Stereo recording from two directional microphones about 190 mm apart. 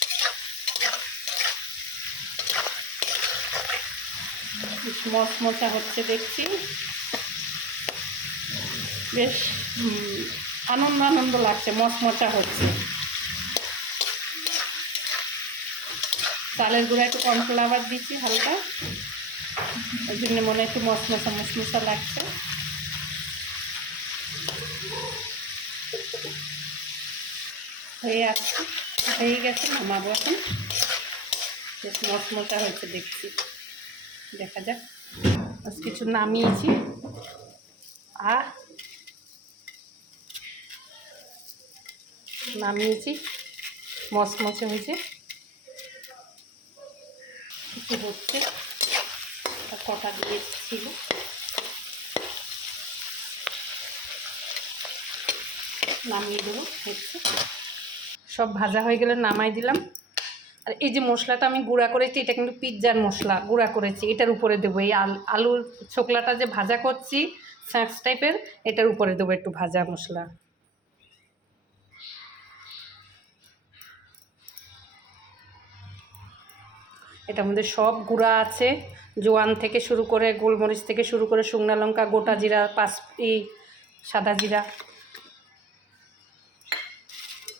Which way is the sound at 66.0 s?
10° right (ahead or behind).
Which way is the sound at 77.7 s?
25° right (ahead or behind).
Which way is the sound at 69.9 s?
25° right (ahead or behind).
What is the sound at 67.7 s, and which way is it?
Speech, 15° right (ahead or behind).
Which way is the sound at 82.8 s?
50° right (ahead or behind).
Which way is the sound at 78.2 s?
15° right (ahead or behind).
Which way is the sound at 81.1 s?
10° right (ahead or behind).